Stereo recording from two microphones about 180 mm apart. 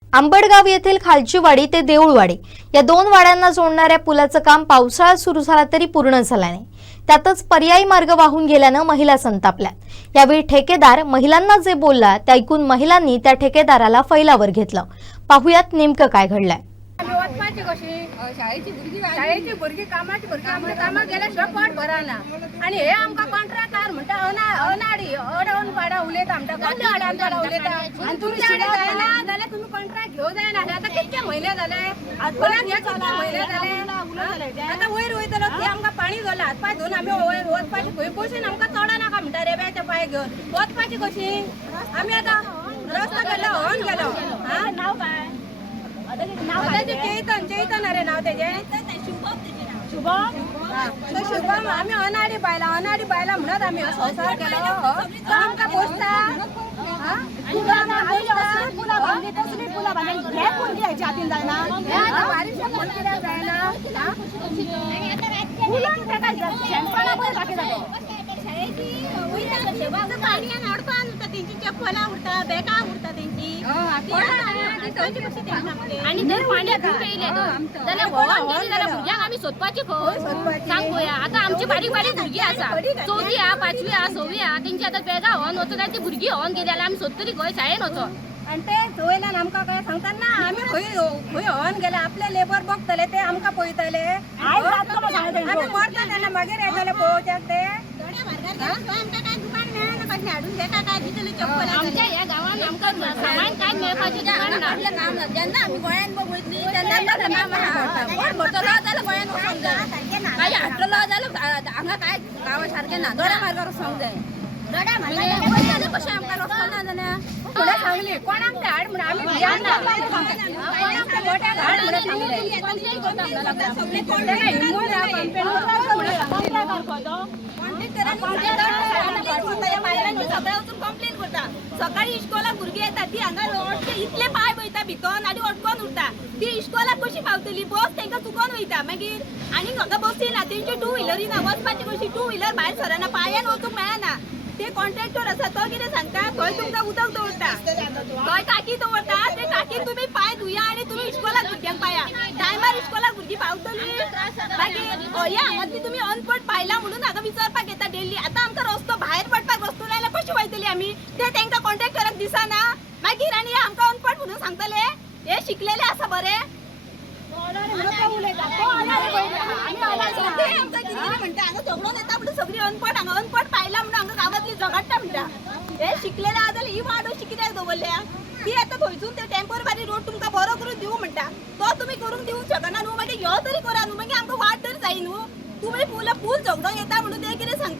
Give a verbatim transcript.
आंबडगाव येथील खालची वाडी ते देऊळवाडी या दोन वाड्यांना जोडणाऱ्या पुलाचं काम पावसाळ्यात सुरू झाला तरी पूर्ण झालं नाही। त्यातच पर्यायी मार्ग वाहून गेल्यानं महिला संतापल्या। यावेळी ठेकेदार महिलांना जे बोलला ते ऐकून महिलांनी त्या ठेकेदाराला फैलावर घेतलं। पाहुयात नेमकं काय घडलंय। शाळेची भुरगी शाळेची भुरगी कामाची भुरगी आमच्या कामात गेल्याशिवाय पोट भराना आणि हे आमका कॉन्ट्रॅक्टर म्हणता अना अनाडी अडवून पाडा उलेत आमच्या कोणत्या आडांचा उलेत आणि तुम्ही शिडे जायना झाले तुम्ही कॉन्ट्रॅक्ट घेऊ जायना आता किती महिने झाले आजपर्यंत एक महिने झाले आता वयर वयतलो ते आमका पाणी झालं हात पाय धुवून आम्ही वयर वचपाची खंय पोशन आमका चढा नाका म्हणता रेब्याचे पाय घेऊन वचपाची कशी आम्ही आता रस्ता गेलो होऊन गेलो हा नाव काय चैतन चैतन अरे नाव त्याचे शुभम शुभम आम्ही अनाडी बायला अनाडी बायला म्हणत आम्ही संसार केलो आमका पोचता आणि दर पाणी जाल्यार व्हांवून गेली जाल्यार भुरग्यांक आमी सोदपाची खंय सांग पळया। आतां आमची बारीक बारीक भुरगीं आसा चवथी आहा पांचवी आहा सव्वी आहा तेंची आतां बेगा व्हांवून वचून जाल्यार ती भुरगीं व्हांवून गेली जाल्यार आमी सोदतली खंय शाळेन वचोन आनी ते चवयल्यान आमकां काय सांगतात ना आमी खंय खंय व्हांवून गेले आपले लेबर बघतले ते आमकां पळयतले आमी मरता तेन्ना मागीर येतले पळोवच्याक ते हाडून घेता काय दितली चप्पल आमच्या ह्या गावान आमकां सामान काय मेळपाचें ना आपलें काम ना जेन्ना आमी गोंयान वयतली तेन्ना कोण भरतलो जाल्यार गोंयान वचूंक जाय काय हाडटलो जाल्यार हांगा काय गांवा सारकें ना दोड्या मार्गार वचूंक जाय दोड्या मार्गार कशें आमकां रस्तो ना जाल्यार कोणा सांगली कोणाक ते हाड म्हणून आमी भियाना कोणाक ते मोठ्याक हाड म्हणून सांगले सगळे कोण कंप्लेन करता सकाळी इस्कॉलाक भुरगीं येता ती हांगा इतले पाय वयता भितर आनी अडकोन उरता ती इस्कॉलाक कशी पावतली बस तांकां चुकोन वयता मागीर आनी हांगा बसी ना तेंची टू व्हिलरी ना वचपाची कशी टू व्हिलर भायर सरना पांयान वचूंक मेळना ते कॉन्ट्रॅक्टर आसा तो कितें सांगता थंय तुमकां उदक दवरता थंय टाकी दवरता ते टाकीन तुमी पाय धुया आनी तुमी इस्कॉलाक भुरग्यांक पाया टायमार इस्कॉलाक भुरगीं पावतली मागीर हय हांगातली तुमी अनपड पायला म्हणून हांगा विचारपाक येता डेली आतां आमकां रस्तो भायर पडपाक रस्तो लायल्यार कशी वयतली आमी ते तांकां कॉन्ट्रॅक्टराक दिसना मागीर आनी आमकां अनपड म्हणून सांगतले हे शिकलेले आसा बरे म्हणटा हांगा झगडून येता म्हणून सगळी अनपड हांगा अनपड पायला म्हणून हांगा गांवांतली झगडटा म्हणटा हे शिकलेले आहा जाल्यार ही वाड अशी कित्याक दवरल्या ती आतां थंयसून ते टेम्पररी रोड तुमकां बरो करून दिवं म्हणटा तो तुमी करून दिवंक शकना न्हू मागीर ह्यो तरी करा न्हू मागीर आमकां वाट तरी जाय न्हू तुमी फूल फूल झगडोंक येता म्हणून ते कितें सांगता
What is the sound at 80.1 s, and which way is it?
Speech, 15° left (ahead or behind).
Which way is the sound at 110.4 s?
Centre (ahead or behind).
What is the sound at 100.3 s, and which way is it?
Speech, 5° right (ahead or behind).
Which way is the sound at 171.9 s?
15° left (ahead or behind).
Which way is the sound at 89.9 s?
5° left (ahead or behind).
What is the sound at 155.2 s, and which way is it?
Speech, 5° left (ahead or behind).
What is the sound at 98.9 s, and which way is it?
Vehicle, 20° right (ahead or behind).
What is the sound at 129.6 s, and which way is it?
Speech, 15° left (ahead or behind).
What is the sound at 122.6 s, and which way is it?
Speech, 20° right (ahead or behind).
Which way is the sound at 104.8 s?
15° right (ahead or behind).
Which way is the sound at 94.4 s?
5° left (ahead or behind).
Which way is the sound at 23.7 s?
Centre (ahead or behind).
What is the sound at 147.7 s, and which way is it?
Speech, 50° right (ahead or behind).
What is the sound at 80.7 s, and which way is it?
A woman's voice, centre (ahead or behind).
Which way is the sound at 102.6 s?
15° left (ahead or behind).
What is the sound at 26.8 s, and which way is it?
Speech, centre (ahead or behind).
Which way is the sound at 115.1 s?
10° right (ahead or behind).